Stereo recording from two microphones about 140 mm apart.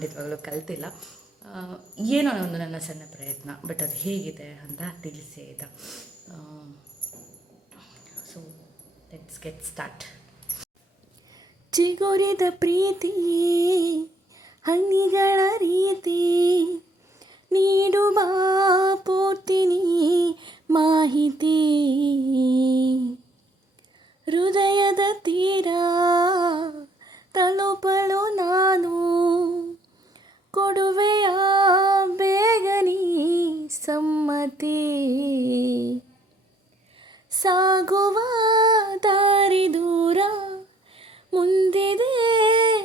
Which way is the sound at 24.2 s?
35° right (ahead or behind).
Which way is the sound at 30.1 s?
30° right (ahead or behind).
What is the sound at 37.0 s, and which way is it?
Female singing, 30° right (ahead or behind).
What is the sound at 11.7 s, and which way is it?
Child singing, 30° right (ahead or behind).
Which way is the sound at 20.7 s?
30° right (ahead or behind).